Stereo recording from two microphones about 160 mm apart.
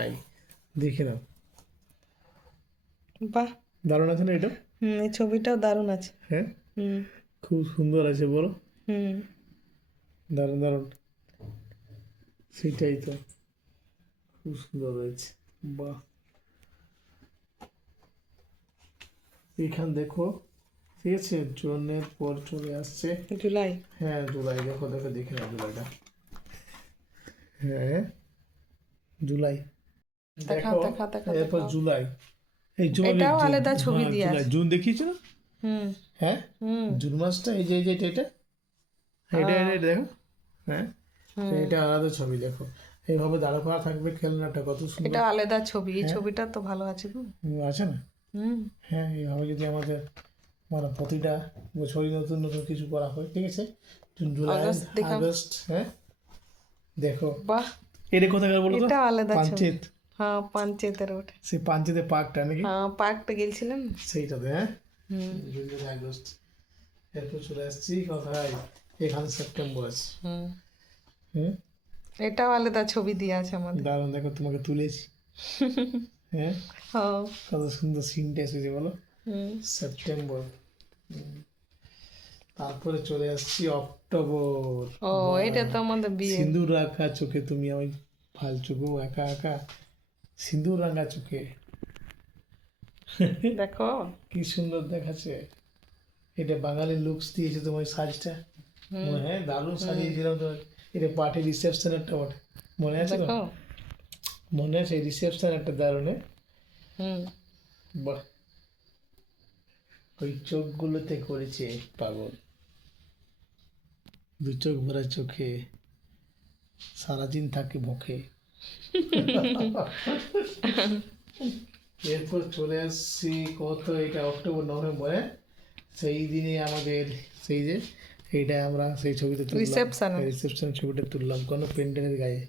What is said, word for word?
দেখে নাও। বাহ, দারুণ আছে না এটা? হুম, এই ছবিটাও দারুণ আছে। হ্যাঁ, হুম, খুব সুন্দর আছে, বলো। হুম, দারুণ দারুণ, সেটাই তো, খুব সুন্দর হয়েছে। বাহ, এখান দেখো, ঠিক আছে, জুনের পর চলে আসছে জুলাই। হ্যাঁ, জুলাই, দেখো দেখো দেখে নাও জুলাইটা। হ্যাঁ, জুলাই দেখো, এরপর জুলাই, এই এটাও আলাদা ছবি দিয়ে আছে। জুন দেখিয়েছো না? হুম, হ্যাঁ, জুন মাসটা এই যে এটা এটা এটা এটা দেখো। হ্যাঁ, এটা আলাদা ছবি, দেখো এইভাবে দাঁড়া করা থাকবে খেলনাটা, কত সুন্দর। এটা আলাদা ছবি, এই ছবিটা তো ভালো আছে গো, আছে না? হুম, হ্যাঁ, এইভাবে যদি আমাদের মানে প্রতিটা বছরই নতুন নতুন কিছু করা হয়, ঠিক আছে। June, July, August. হ্যাঁ, দেখো, বাহ, এটা কোথাকার বলো তো? এটা আলাদা পাঞ্চেত। হ্যাঁ, পাঞ্চেতের ওটা, সেই পাঞ্চেতের পার্কটা নাকি? হ্যাঁ, পার্কটা গেছিলেন সেইটাতে। হ্যাঁ, হুম, জুন, জুলাই, আগস্ট। এরপর চলে আসছি কোথায়, এখানে সেপ্টেম্বর আছে। হুম হুম, এটাও আলাদা ছবি দিয়ে আছে আমাদের। দারুণ, দেখো তোমাকে তুলেছি। হ্যাঁ, কত সুন্দর সিনটা এসেছে বলো। সেপ্টেম্বর। তারপরে চলে আসছি অক্টোবর। ও, এটা তো আমাদের বিয়ে। সিঁদুর রাখা চোখে তুমি আমি ফালছো গো একা একা, সিঁদুর রাঙা চোখে। দেখো কি সুন্দর দেখাচ্ছে। এটা বাঙালি লুকস দিয়েছে তোমার সাজটা। হ্যাঁ, দারুণ সাজিয়েছিলাম তোমার। এটা পার্টি রিসেপশন একটা বটে, মনে আছে? মনে আছে, রিসেপশন একটা দারুণ। হুম, বাহ, ওই চোখগুলোতে করেছে পাগল, দু চোখ ভরা চোখে সারাদিন থাকে মুখে। এরপর চলে আসছি কত, এটা অক্টোবর নভেম্বরে, সেই দিনে আমাদের সেই যে এইটা আমরা সেই ছবিটা তুললাম, রিসেপশন রিসেপশন ছবিটা তুললাম কোনো প্যান্ডেলের গায়ে।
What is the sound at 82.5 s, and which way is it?
Speech, 15° right (ahead or behind).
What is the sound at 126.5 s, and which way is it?
Speech, 35° right (ahead or behind).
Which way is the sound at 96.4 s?
35° right (ahead or behind).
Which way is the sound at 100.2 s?
15° left (ahead or behind).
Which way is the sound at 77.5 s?
45° right (ahead or behind).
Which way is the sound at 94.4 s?
35° right (ahead or behind).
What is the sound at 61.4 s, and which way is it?
Speech, 50° right (ahead or behind).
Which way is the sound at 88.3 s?
45° right (ahead or behind).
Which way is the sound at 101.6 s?
55° right (ahead or behind).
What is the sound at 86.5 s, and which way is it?
Speech, 50° right (ahead or behind).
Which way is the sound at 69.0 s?
Centre (ahead or behind).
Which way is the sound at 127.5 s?
65° right (ahead or behind).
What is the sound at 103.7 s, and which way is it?
Speech, 40° right (ahead or behind).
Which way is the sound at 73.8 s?
45° right (ahead or behind).